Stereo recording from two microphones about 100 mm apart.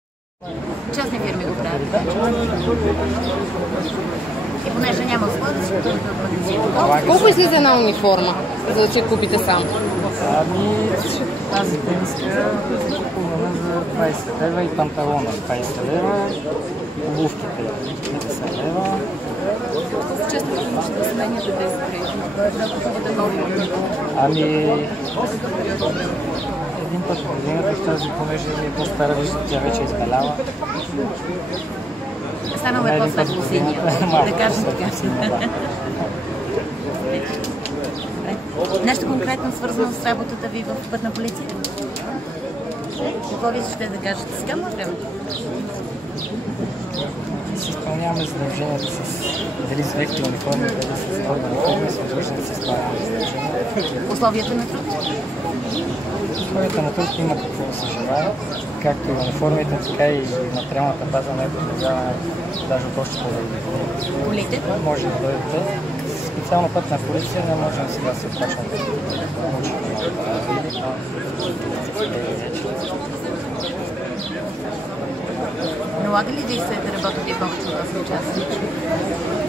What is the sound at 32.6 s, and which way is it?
Speech, 15° left (ahead or behind).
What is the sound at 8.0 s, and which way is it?
Speech, 60° left (ahead or behind).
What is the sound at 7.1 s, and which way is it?
Speech, 75° left (ahead or behind).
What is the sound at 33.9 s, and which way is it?
Speech, 30° left (ahead or behind).